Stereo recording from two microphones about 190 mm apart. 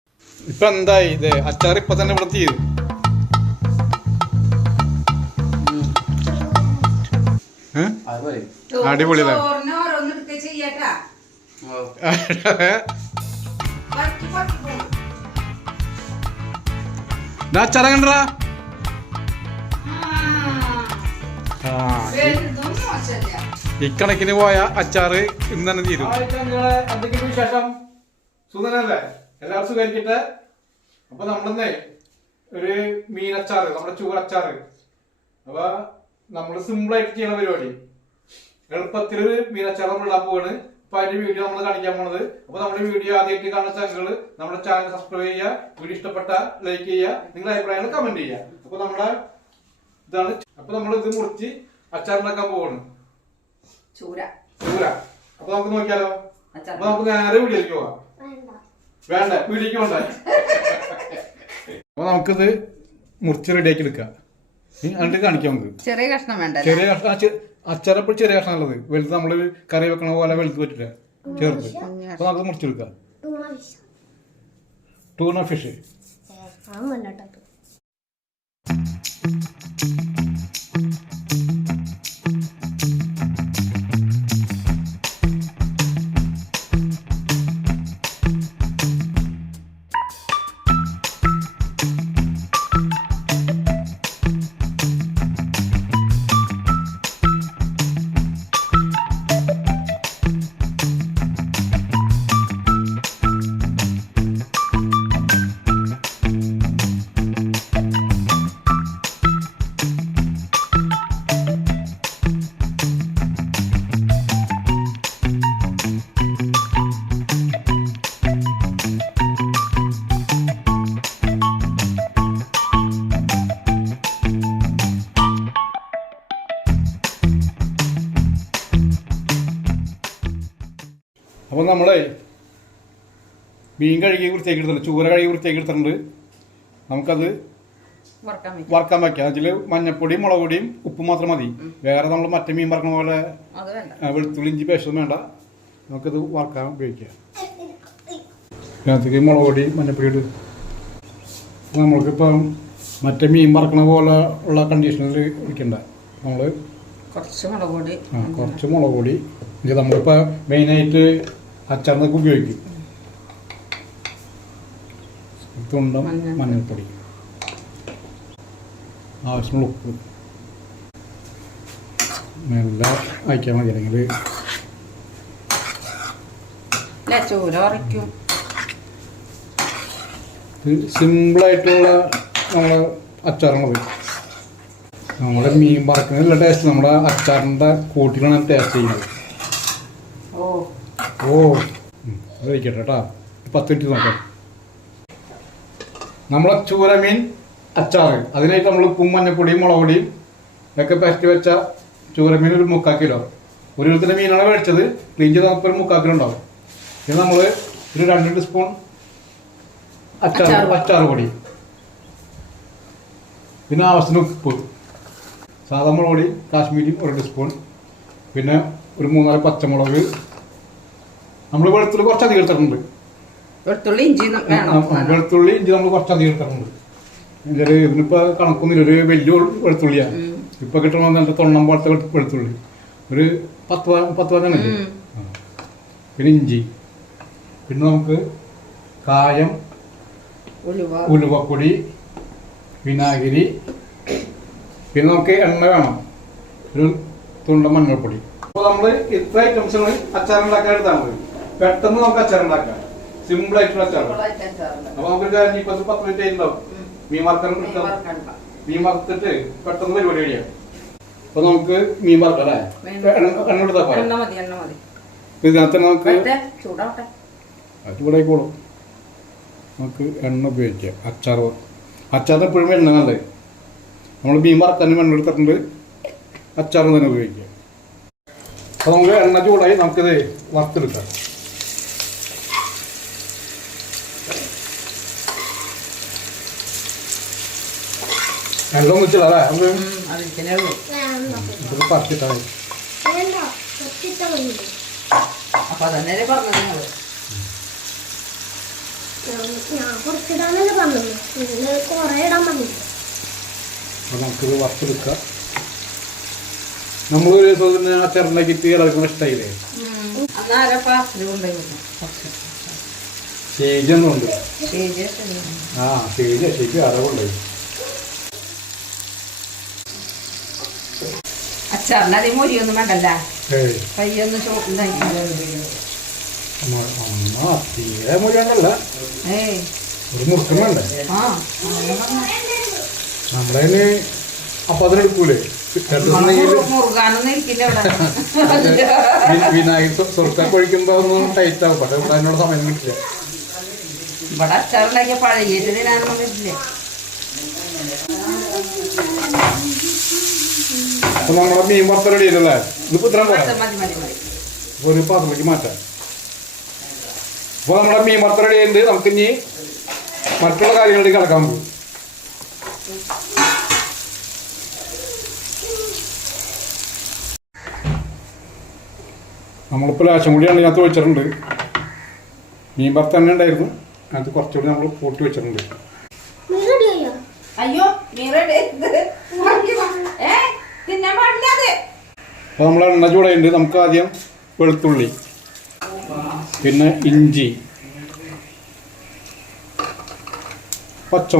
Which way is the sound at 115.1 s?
Centre (ahead or behind).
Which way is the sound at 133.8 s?
45° left (ahead or behind).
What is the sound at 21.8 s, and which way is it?
Music, 5° left (ahead or behind).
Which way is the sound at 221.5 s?
45° left (ahead or behind).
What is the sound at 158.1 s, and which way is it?
Speech, 60° left (ahead or behind).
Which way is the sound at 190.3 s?
55° right (ahead or behind).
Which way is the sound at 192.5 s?
55° left (ahead or behind).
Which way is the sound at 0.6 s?
Centre (ahead or behind).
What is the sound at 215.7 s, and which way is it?
A man's voice, 50° left (ahead or behind).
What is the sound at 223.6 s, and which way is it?
Speech, 55° right (ahead or behind).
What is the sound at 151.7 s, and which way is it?
Speech, 55° left (ahead or behind).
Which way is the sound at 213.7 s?
40° left (ahead or behind).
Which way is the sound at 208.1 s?
40° left (ahead or behind).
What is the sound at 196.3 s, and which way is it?
Speech, 55° left (ahead or behind).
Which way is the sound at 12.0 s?
5° left (ahead or behind).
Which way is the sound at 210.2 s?
50° left (ahead or behind).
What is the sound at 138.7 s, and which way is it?
Speech, 45° left (ahead or behind).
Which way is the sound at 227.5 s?
45° left (ahead or behind).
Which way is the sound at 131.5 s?
50° left (ahead or behind).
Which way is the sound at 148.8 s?
50° left (ahead or behind).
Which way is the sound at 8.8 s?
Centre (ahead or behind).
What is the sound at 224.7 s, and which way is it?
A man's voice, 45° left (ahead or behind).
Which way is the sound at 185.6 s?
55° left (ahead or behind).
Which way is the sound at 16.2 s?
Centre (ahead or behind).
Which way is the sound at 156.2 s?
50° left (ahead or behind).